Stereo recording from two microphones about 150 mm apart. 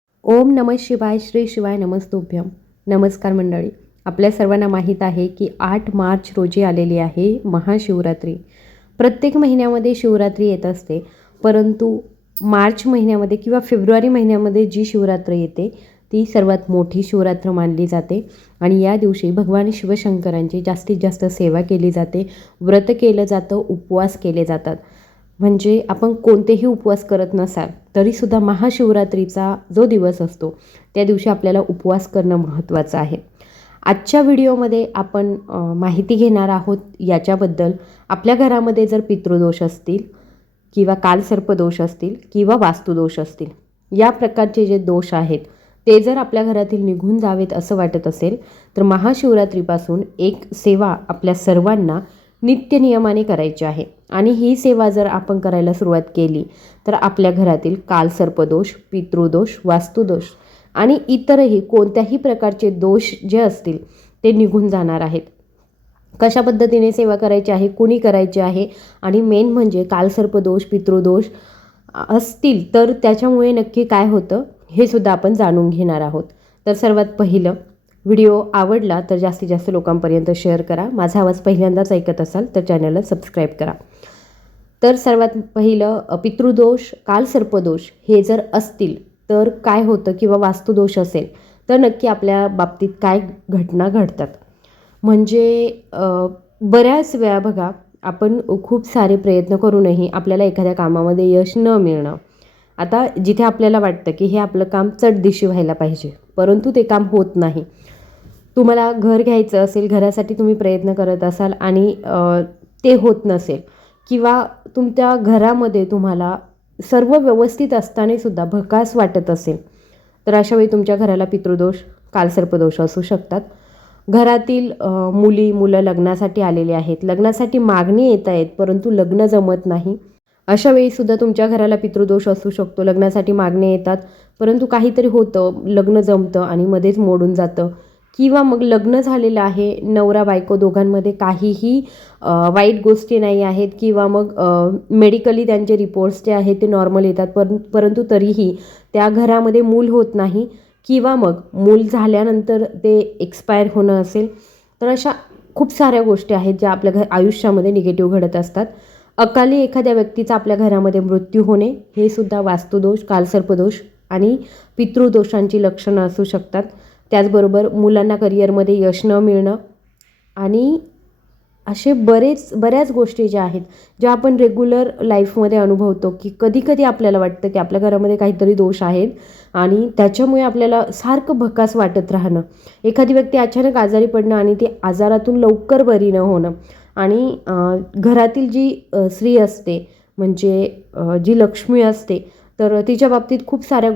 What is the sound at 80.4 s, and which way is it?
A woman's voice, 25° right (ahead or behind).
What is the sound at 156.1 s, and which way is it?
Speech, 5° right (ahead or behind).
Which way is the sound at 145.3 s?
5° right (ahead or behind).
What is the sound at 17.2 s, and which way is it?
A woman's voice, 15° right (ahead or behind).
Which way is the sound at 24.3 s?
5° right (ahead or behind).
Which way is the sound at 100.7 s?
30° right (ahead or behind).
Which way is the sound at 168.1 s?
10° right (ahead or behind).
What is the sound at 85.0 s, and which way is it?
A woman's voice, 5° right (ahead or behind).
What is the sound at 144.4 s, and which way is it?
A woman's voice, 30° right (ahead or behind).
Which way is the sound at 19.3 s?
20° right (ahead or behind).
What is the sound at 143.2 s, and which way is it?
A woman's voice, 5° right (ahead or behind).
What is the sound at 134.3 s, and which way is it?
A woman's voice, 5° right (ahead or behind).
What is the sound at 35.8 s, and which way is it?
A woman's voice, centre (ahead or behind).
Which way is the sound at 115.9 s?
35° right (ahead or behind).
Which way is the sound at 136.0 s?
35° right (ahead or behind).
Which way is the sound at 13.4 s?
15° right (ahead or behind).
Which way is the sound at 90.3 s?
30° right (ahead or behind).